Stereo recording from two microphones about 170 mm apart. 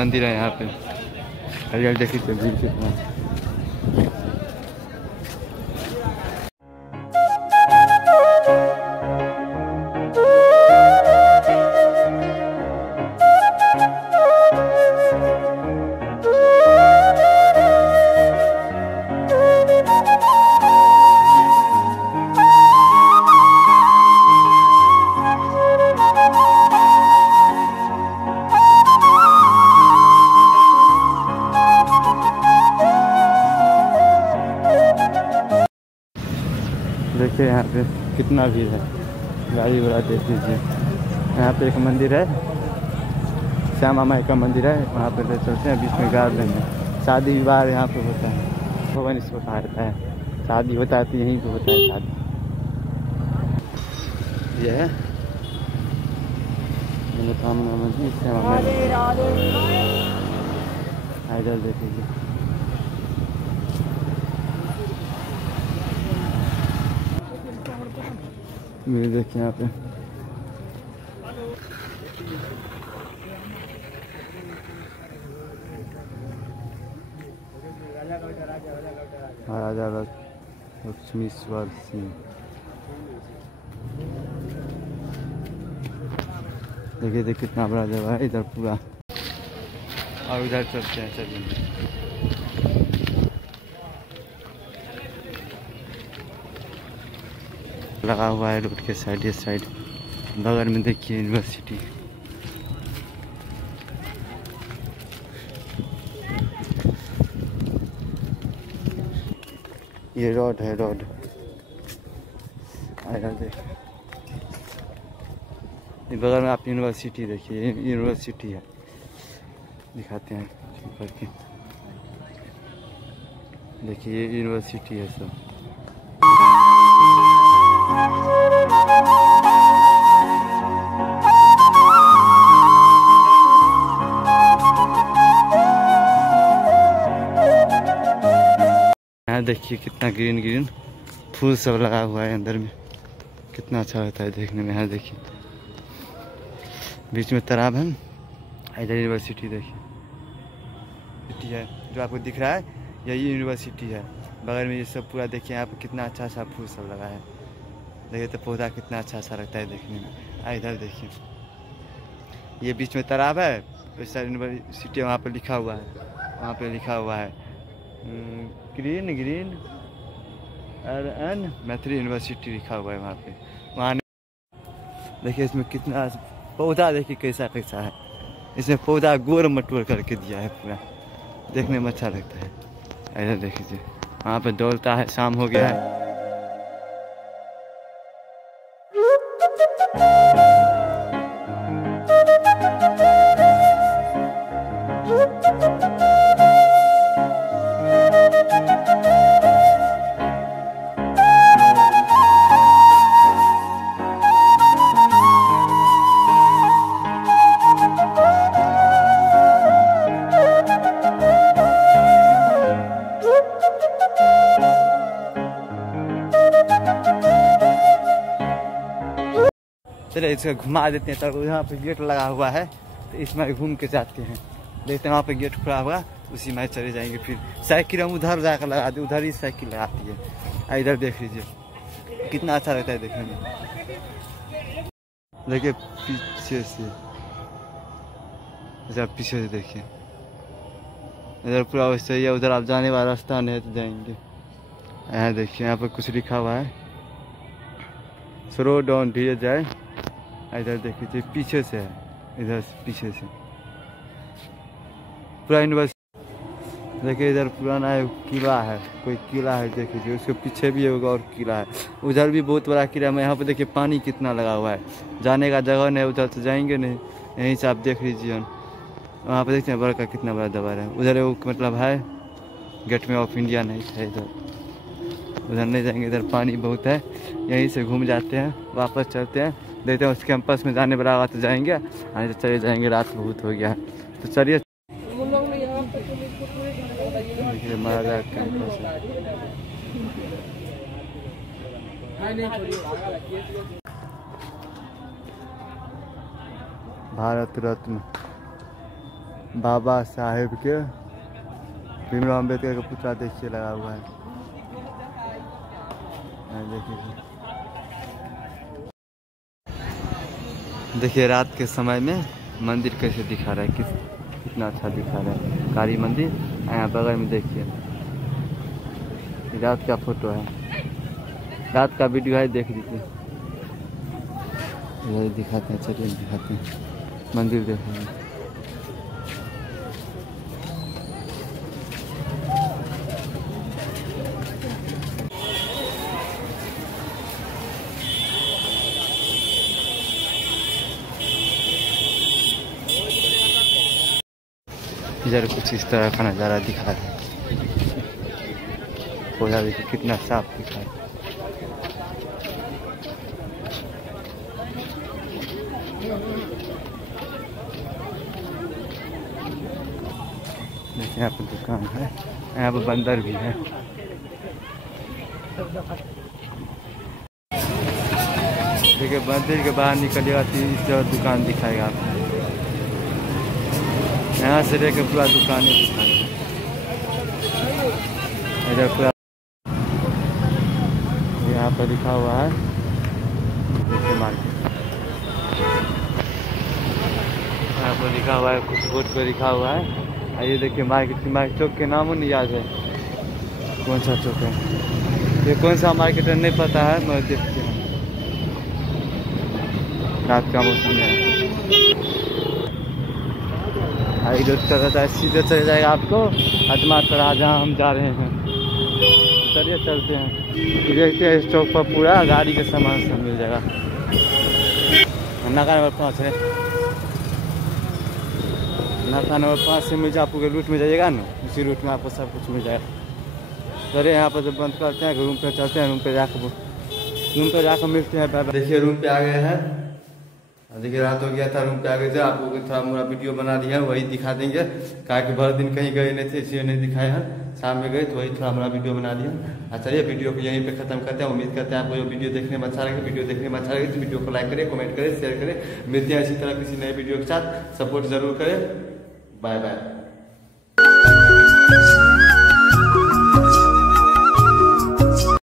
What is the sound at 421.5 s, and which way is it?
Speech, 25° left (ahead or behind).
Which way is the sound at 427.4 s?
35° left (ahead or behind).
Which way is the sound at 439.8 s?
Centre (ahead or behind).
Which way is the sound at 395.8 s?
20° left (ahead or behind).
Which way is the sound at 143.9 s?
5° right (ahead or behind).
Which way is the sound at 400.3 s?
15° left (ahead or behind).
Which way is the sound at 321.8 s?
15° left (ahead or behind).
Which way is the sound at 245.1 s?
5° left (ahead or behind).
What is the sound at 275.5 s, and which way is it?
A man's voice, 5° left (ahead or behind).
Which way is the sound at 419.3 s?
35° left (ahead or behind).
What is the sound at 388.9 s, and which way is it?
Speech, 25° left (ahead or behind).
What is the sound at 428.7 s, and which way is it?
Speech, centre (ahead or behind).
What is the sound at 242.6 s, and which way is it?
A man's voice, 20° left (ahead or behind).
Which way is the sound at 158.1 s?
5° right (ahead or behind).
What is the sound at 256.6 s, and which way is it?
Speech, centre (ahead or behind).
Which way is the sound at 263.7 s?
Centre (ahead or behind).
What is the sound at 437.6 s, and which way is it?
A man's voice, 5° right (ahead or behind).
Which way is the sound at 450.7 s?
Centre (ahead or behind).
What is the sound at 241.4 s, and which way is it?
Speech, 5° left (ahead or behind).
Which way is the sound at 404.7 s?
15° left (ahead or behind).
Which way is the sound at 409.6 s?
30° left (ahead or behind).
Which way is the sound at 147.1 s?
Centre (ahead or behind).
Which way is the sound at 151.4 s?
5° right (ahead or behind).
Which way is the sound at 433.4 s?
Centre (ahead or behind).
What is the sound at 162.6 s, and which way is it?
Speech, centre (ahead or behind).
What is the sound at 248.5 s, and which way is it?
Speech, 10° left (ahead or behind).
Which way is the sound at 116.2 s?
Centre (ahead or behind).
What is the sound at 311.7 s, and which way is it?
Speech, 5° right (ahead or behind).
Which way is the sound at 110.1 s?
Centre (ahead or behind).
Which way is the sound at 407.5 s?
40° left (ahead or behind).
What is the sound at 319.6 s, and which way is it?
Speech, 15° left (ahead or behind).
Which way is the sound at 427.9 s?
20° left (ahead or behind).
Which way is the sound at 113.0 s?
5° right (ahead or behind).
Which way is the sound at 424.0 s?
35° left (ahead or behind).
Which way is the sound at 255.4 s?
15° left (ahead or behind).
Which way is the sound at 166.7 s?
5° right (ahead or behind).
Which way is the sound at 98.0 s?
5° left (ahead or behind).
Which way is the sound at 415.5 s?
30° left (ahead or behind).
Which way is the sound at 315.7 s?
10° left (ahead or behind).